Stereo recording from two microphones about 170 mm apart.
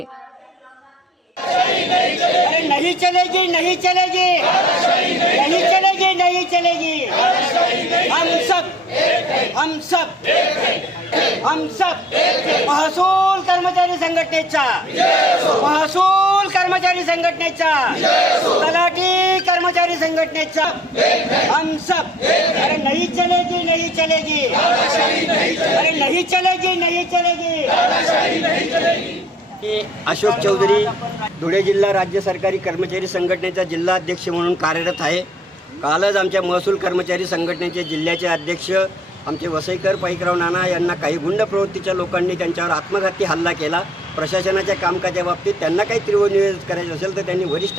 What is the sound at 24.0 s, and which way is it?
A man's voice, 15° left (ahead or behind).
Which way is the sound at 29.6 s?
5° right (ahead or behind).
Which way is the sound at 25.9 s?
20° left (ahead or behind).